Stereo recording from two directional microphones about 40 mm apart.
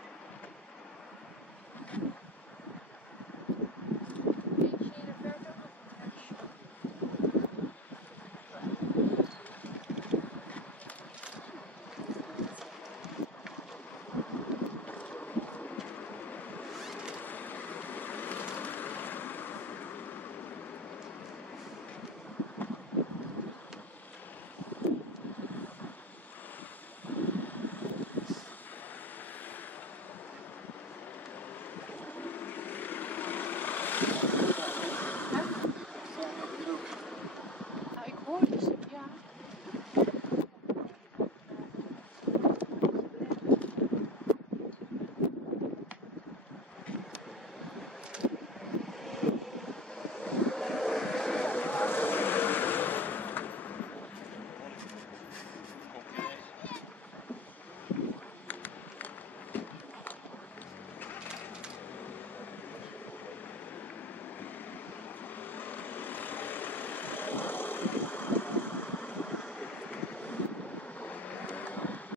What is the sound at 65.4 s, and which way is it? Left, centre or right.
Vehicle, left.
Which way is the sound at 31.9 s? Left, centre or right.
Left.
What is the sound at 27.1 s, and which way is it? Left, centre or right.
Wind, left.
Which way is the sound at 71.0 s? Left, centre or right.
Left.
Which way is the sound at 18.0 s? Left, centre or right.
Left.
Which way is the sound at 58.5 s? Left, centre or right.
Left.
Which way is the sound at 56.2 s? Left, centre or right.
Left.